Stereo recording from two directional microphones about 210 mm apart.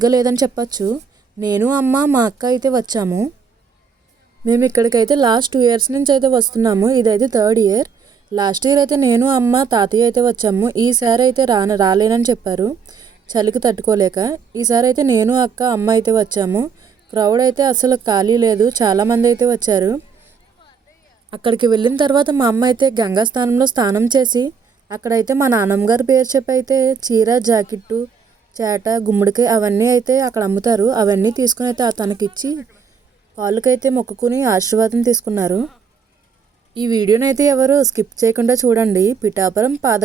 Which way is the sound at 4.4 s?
15° right (ahead or behind).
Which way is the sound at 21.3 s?
25° right (ahead or behind).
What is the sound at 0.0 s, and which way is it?
A woman's voice, 20° right (ahead or behind).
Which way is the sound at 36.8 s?
20° right (ahead or behind).